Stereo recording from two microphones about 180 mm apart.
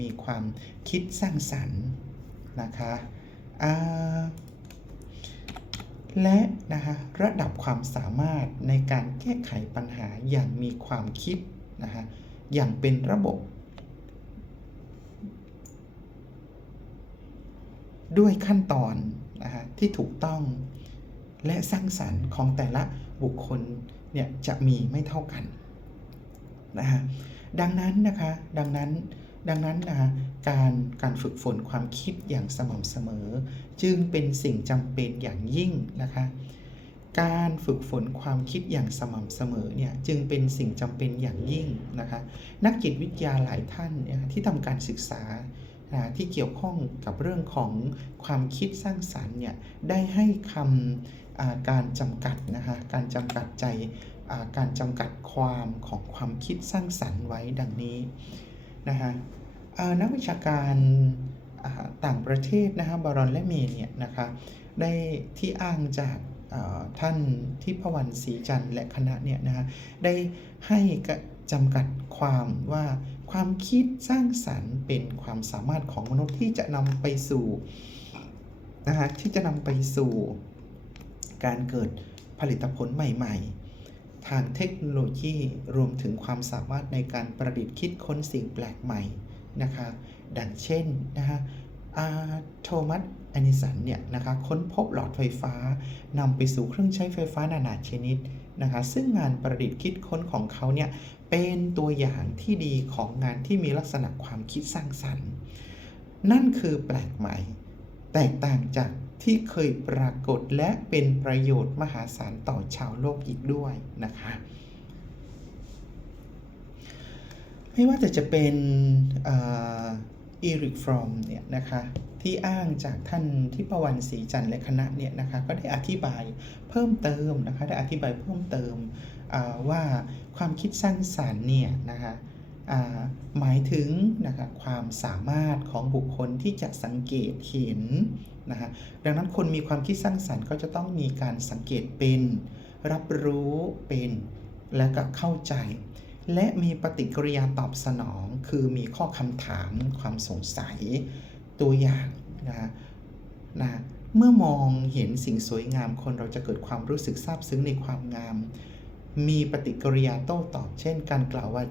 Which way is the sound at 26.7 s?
15° right (ahead or behind).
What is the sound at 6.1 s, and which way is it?
Speech, 20° right (ahead or behind).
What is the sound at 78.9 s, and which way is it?
Speech, 15° right (ahead or behind).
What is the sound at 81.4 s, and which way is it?
Speech, 15° right (ahead or behind).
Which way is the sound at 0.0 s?
20° right (ahead or behind).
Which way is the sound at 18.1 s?
15° right (ahead or behind).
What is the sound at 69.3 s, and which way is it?
Speech, 20° right (ahead or behind).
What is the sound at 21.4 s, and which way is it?
Speech, 15° right (ahead or behind).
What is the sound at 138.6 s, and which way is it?
Speech, 15° right (ahead or behind).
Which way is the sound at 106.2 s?
15° right (ahead or behind).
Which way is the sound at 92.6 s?
15° right (ahead or behind).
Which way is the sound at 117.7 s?
20° right (ahead or behind).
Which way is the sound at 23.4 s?
20° right (ahead or behind).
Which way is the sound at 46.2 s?
15° right (ahead or behind).